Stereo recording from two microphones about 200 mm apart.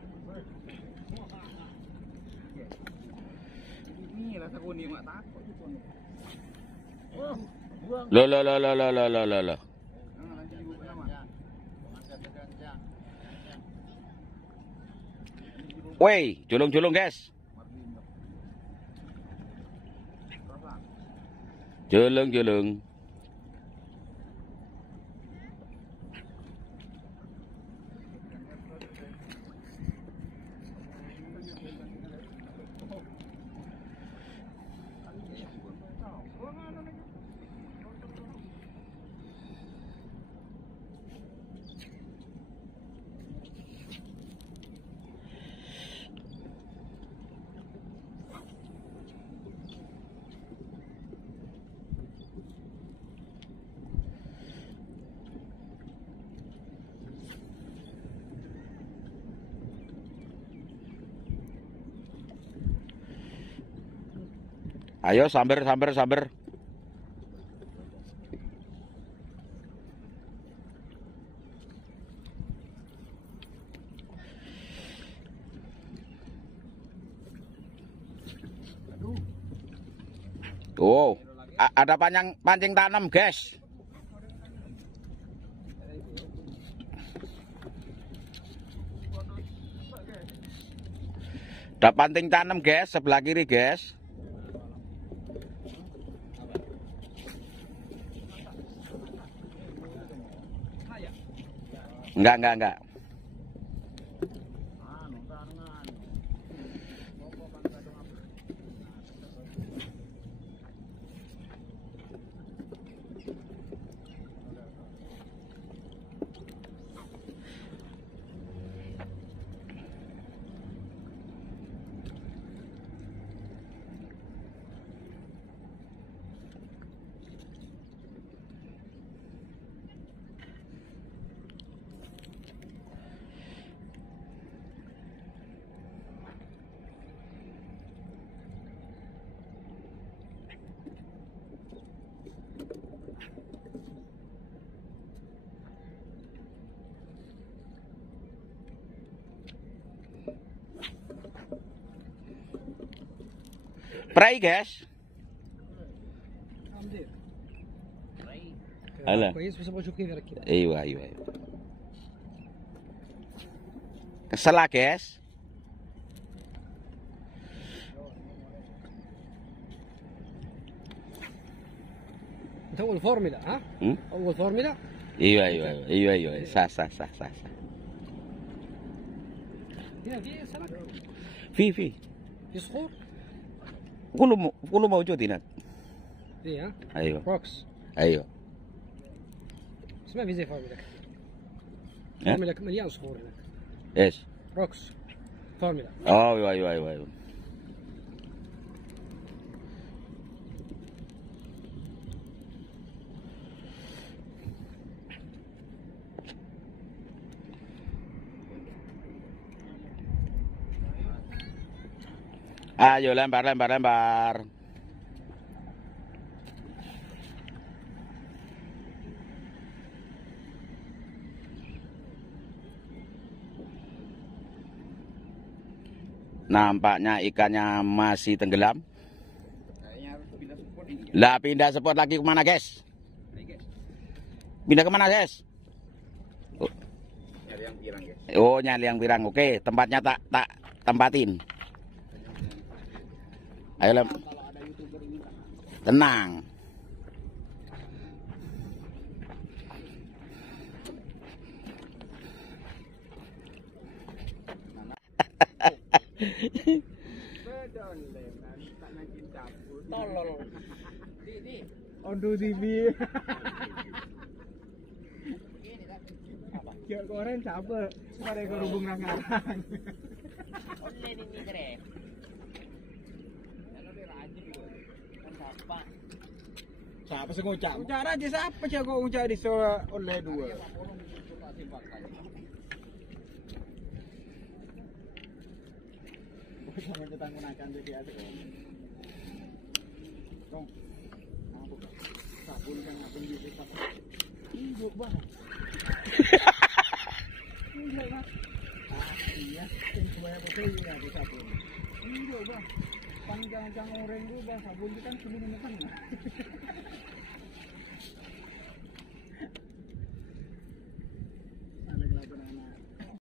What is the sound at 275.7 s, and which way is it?
Speech, 40° left (ahead or behind).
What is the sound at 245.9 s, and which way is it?
Speech, 20° left (ahead or behind).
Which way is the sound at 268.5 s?
5° left (ahead or behind).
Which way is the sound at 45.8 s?
Centre (ahead or behind).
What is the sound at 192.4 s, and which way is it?
Speech, 60° right (ahead or behind).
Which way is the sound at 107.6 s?
10° left (ahead or behind).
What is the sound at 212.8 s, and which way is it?
A man's voice, centre (ahead or behind).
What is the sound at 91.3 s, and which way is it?
A man's voice, centre (ahead or behind).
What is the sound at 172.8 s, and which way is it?
Speech, 60° right (ahead or behind).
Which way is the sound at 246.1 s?
20° left (ahead or behind).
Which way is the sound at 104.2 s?
10° left (ahead or behind).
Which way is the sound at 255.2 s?
15° left (ahead or behind).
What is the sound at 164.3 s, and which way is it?
Speech, centre (ahead or behind).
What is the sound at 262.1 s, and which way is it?
Speech, 5° left (ahead or behind).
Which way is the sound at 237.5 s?
15° left (ahead or behind).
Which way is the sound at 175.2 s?
25° right (ahead or behind).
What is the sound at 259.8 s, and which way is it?
A man's voice, 45° left (ahead or behind).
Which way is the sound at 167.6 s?
Centre (ahead or behind).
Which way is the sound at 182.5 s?
55° right (ahead or behind).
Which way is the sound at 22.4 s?
Centre (ahead or behind).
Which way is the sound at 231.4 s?
15° left (ahead or behind).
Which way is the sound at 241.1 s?
20° left (ahead or behind).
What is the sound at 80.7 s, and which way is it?
A man's voice, 25° right (ahead or behind).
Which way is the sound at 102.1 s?
10° right (ahead or behind).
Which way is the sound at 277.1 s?
25° left (ahead or behind).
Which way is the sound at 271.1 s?
45° left (ahead or behind).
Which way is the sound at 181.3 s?
25° right (ahead or behind).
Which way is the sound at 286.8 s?
55° left (ahead or behind).